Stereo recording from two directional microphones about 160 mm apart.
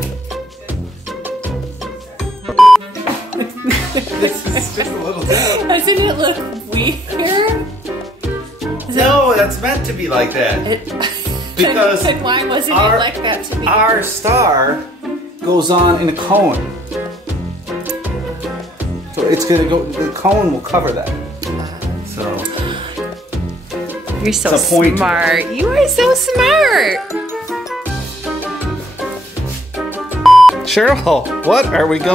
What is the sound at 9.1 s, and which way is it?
Speech, centre (ahead or behind).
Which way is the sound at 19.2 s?
20° right (ahead or behind).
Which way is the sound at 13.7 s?
15° right (ahead or behind).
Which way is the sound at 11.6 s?
30° right (ahead or behind).